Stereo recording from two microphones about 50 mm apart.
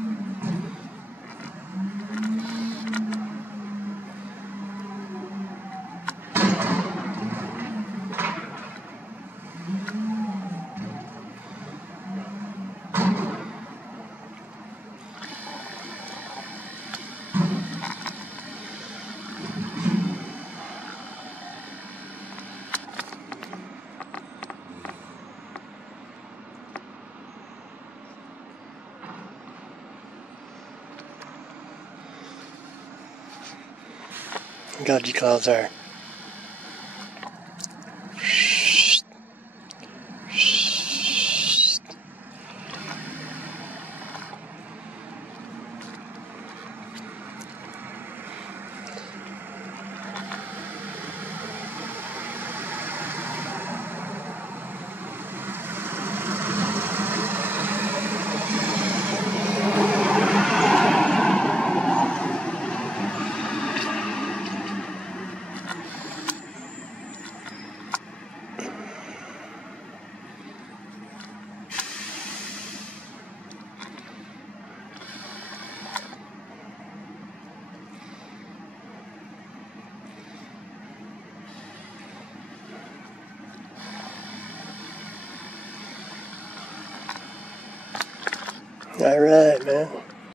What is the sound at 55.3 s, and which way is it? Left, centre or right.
Vehicle, right.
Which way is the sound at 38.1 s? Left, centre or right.
Centre.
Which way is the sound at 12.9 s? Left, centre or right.
Right.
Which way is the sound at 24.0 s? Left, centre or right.
Left.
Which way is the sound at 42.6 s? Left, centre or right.
Right.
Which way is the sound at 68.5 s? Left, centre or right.
Centre.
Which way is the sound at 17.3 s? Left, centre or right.
Right.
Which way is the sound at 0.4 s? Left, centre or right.
Right.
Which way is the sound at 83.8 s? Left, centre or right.
Right.